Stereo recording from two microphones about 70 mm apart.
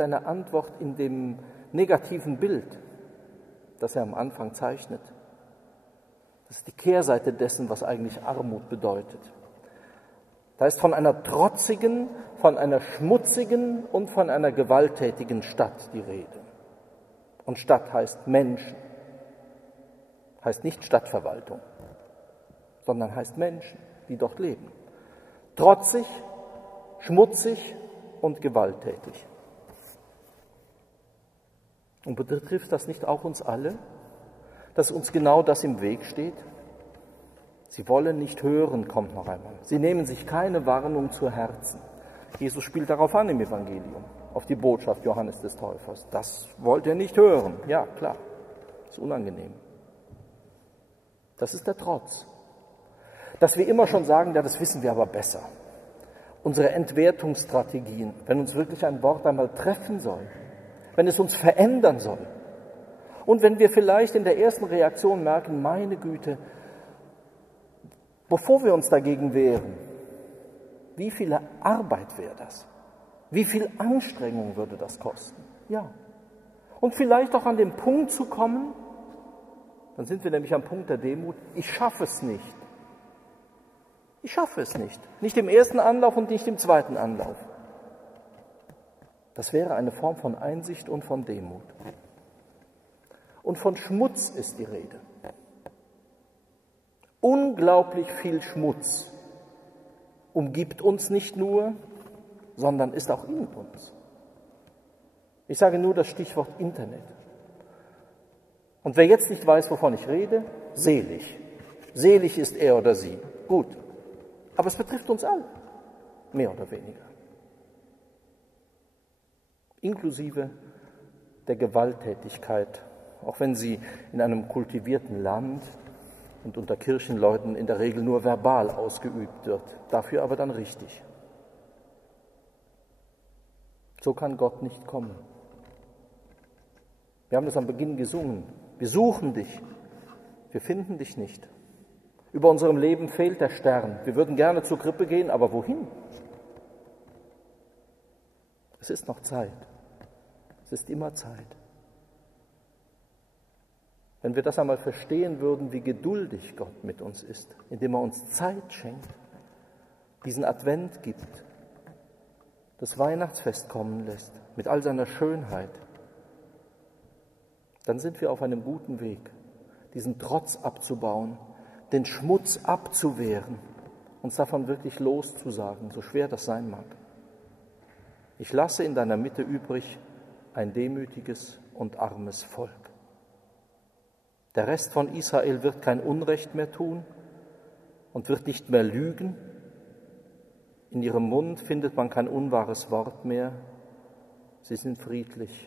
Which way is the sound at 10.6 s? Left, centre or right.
Right.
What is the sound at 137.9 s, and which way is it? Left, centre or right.
A man's voice, right.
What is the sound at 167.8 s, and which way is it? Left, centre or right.
A man's voice, right.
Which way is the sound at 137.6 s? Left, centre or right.
Right.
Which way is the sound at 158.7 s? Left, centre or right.
Right.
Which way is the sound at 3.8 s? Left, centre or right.
Right.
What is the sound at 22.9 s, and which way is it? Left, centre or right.
A man's voice, right.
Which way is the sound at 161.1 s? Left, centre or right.
Left.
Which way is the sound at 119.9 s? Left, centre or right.
Right.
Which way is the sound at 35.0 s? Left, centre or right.
Right.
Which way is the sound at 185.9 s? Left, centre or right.
Right.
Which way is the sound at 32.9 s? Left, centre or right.
Right.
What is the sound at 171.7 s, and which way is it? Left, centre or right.
A man's voice, right.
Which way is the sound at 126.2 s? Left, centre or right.
Right.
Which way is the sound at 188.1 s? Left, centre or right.
Right.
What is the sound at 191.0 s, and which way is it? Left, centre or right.
A man's voice, right.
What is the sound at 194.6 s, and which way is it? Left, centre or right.
A man's voice, right.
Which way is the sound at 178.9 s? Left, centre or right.
Right.